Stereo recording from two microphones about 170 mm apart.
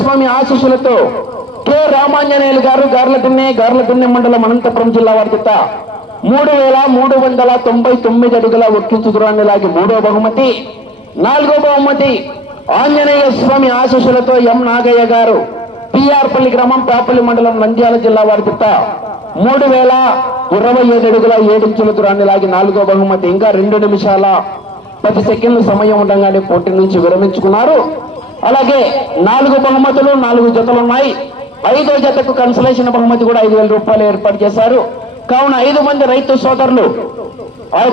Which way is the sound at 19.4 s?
30° left (ahead or behind).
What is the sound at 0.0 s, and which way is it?
A man's voice, 30° left (ahead or behind).